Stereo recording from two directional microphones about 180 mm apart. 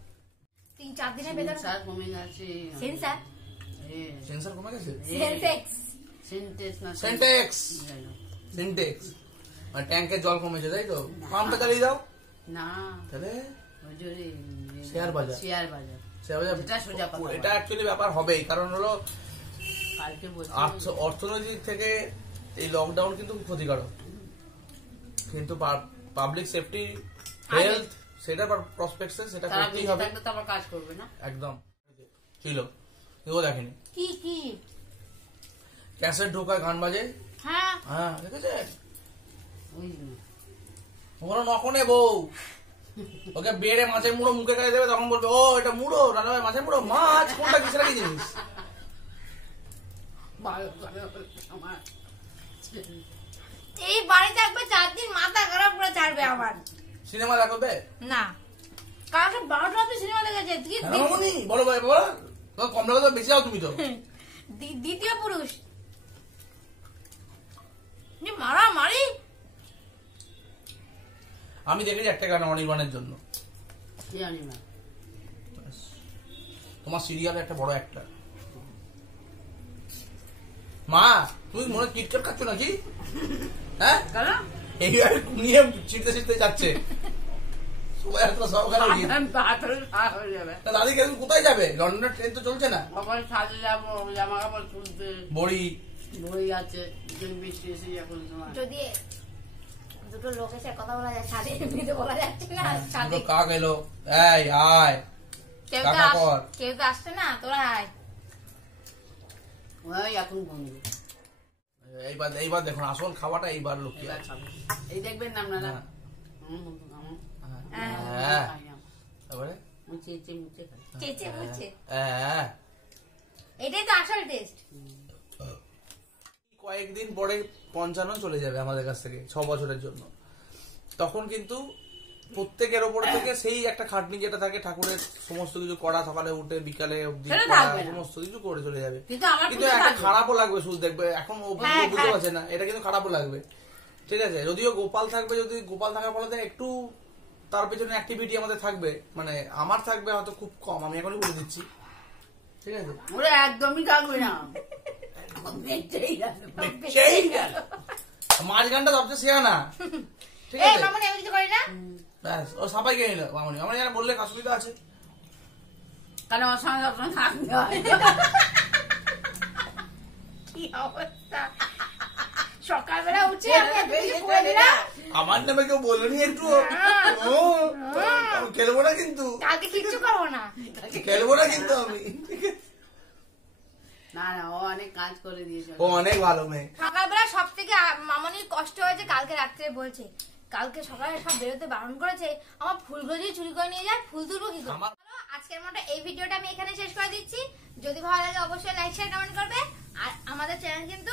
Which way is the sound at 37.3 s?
5° right (ahead or behind).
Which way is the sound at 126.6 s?
20° right (ahead or behind).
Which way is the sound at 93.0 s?
10° left (ahead or behind).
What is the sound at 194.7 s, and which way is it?
Speech, 25° right (ahead or behind).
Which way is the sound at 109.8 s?
15° left (ahead or behind).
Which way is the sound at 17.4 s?
25° right (ahead or behind).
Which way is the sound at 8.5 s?
20° right (ahead or behind).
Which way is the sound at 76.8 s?
25° right (ahead or behind).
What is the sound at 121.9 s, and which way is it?
A man's voice, 25° right (ahead or behind).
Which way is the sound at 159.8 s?
Centre (ahead or behind).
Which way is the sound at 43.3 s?
30° right (ahead or behind).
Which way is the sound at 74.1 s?
20° left (ahead or behind).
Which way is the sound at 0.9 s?
10° right (ahead or behind).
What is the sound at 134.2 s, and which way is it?
A man's voice, 20° right (ahead or behind).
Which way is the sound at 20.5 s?
20° right (ahead or behind).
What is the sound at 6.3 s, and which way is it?
A woman's voice, 10° left (ahead or behind).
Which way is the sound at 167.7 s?
Centre (ahead or behind).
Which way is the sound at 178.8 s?
20° right (ahead or behind).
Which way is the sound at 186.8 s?
Centre (ahead or behind).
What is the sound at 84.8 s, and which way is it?
A man's voice, 30° right (ahead or behind).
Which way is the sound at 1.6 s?
10° left (ahead or behind).